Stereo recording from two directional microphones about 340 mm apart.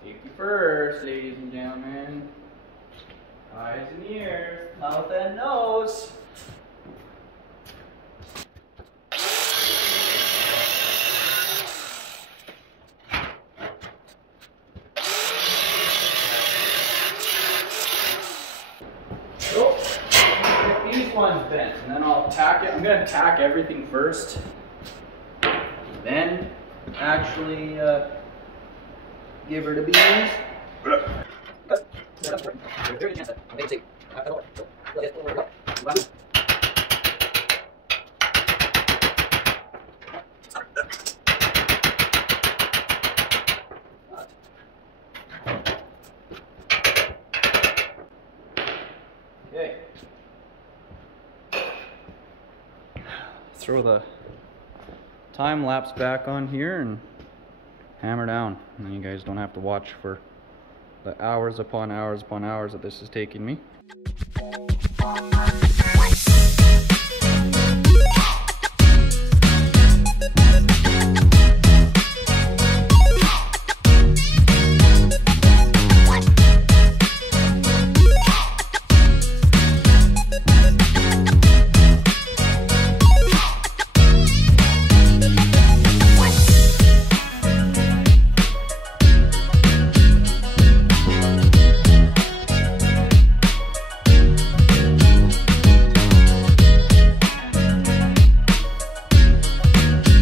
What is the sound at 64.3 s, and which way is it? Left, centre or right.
Music, centre.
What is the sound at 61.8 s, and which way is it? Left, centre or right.
Speech, centre.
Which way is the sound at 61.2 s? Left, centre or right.
Centre.